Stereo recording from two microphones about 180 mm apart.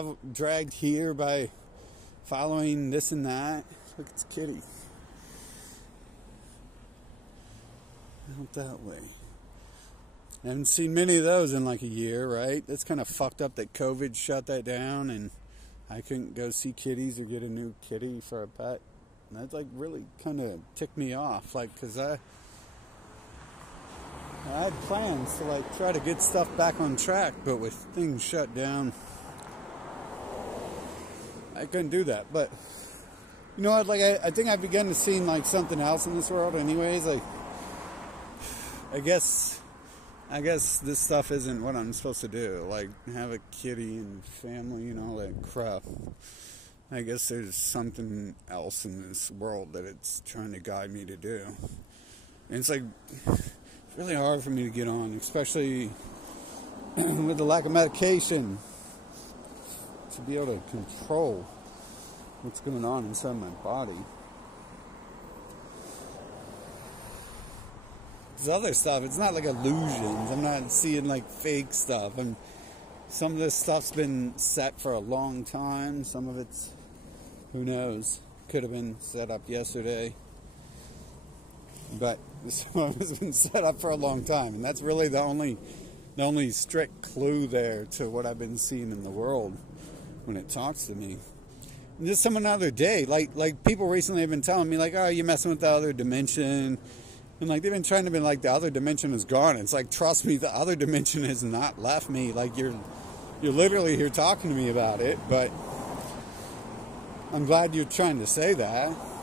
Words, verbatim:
dragged here by following this and that. Look, it's Kitty. Out that way. I haven't seen many of those in like a year, right? That's kind of fucked up that COVID shut that down and I couldn't go see kitties or get a new kitty for a pet. And that like really kind of ticked me off, like, cause I I had plans to like try to get stuff back on track, but with things shut down, I couldn't do that. But you know what? Like I, I think I've begun to see like something else in this world, anyways. Like I guess I guess this stuff isn't what I'm supposed to do. Like have a kitty and family and all that crap. I guess there's something else in this world that it's trying to guide me to do. And it's like really hard for me to get on, especially with the lack of medication, to be able to control what's going on inside my body. This other stuff, it's not like illusions. I'm not seeing like fake stuff. And some of this stuff's been set for a long time. Some of it's, who knows, could have been set up yesterday. But some of it's been set up for a long time. And that's really the only, the only strict clue there to what I've been seeing in the world when it talks to me. And just some other day, like like people recently have been telling me, like, oh, you're messing with the other dimension. And like they've been trying to be like, the other dimension is gone. It's like, trust me, the other dimension has not left me. Like you're you're literally here talking to me about it, but I'm glad you're trying to say that.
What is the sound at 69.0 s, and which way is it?
Speech, 35° right (ahead or behind).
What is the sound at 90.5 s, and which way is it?
Speech, 30° right (ahead or behind).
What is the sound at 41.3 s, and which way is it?
Speech, 65° right (ahead or behind).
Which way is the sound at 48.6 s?
40° right (ahead or behind).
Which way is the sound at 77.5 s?
30° right (ahead or behind).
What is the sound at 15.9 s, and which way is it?
Speech, 35° right (ahead or behind).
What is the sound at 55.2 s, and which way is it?
Speech, 30° right (ahead or behind).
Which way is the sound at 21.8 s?
35° right (ahead or behind).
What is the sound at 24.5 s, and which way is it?
Speech, 20° right (ahead or behind).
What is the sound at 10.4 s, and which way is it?
Speech, 25° right (ahead or behind).